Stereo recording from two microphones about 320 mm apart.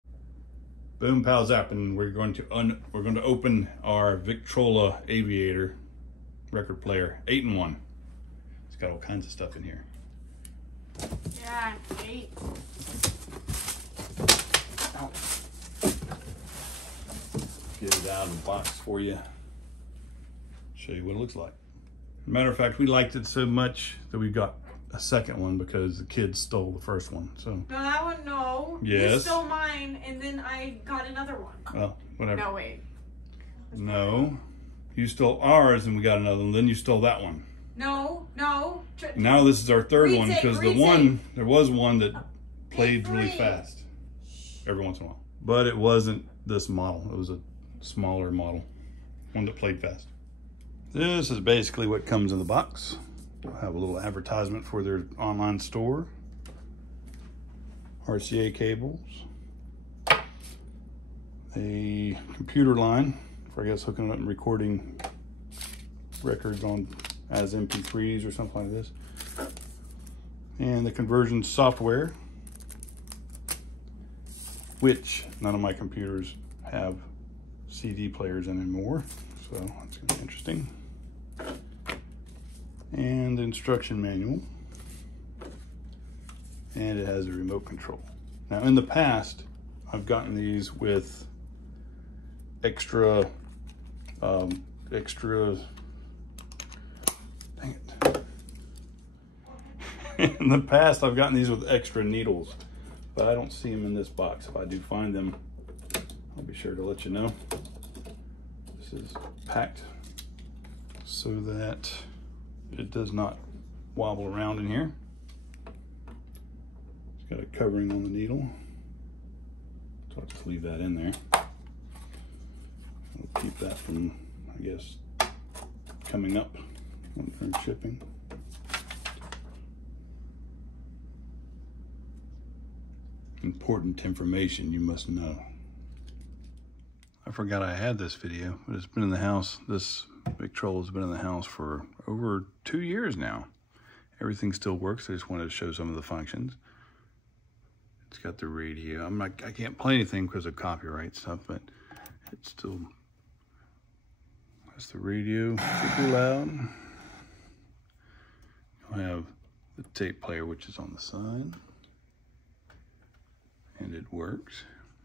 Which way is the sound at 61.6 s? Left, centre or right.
Left.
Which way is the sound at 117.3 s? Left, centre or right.
Left.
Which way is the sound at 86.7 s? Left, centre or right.
Centre.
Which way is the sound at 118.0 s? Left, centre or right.
Left.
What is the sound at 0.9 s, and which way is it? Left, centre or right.
Speech, centre.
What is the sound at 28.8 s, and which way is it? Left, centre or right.
Speech, left.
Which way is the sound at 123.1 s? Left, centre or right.
Left.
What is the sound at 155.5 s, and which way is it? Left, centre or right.
Speech, centre.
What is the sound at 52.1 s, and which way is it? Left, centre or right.
Speech, right.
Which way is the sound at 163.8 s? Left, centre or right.
Centre.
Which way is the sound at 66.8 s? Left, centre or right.
Centre.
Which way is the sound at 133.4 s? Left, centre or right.
Centre.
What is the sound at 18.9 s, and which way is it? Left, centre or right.
Speech, centre.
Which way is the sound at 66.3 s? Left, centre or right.
Centre.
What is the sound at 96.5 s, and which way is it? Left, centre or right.
Computer keyboard, centre.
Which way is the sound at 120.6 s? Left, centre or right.
Centre.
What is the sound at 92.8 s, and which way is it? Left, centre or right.
Speech, centre.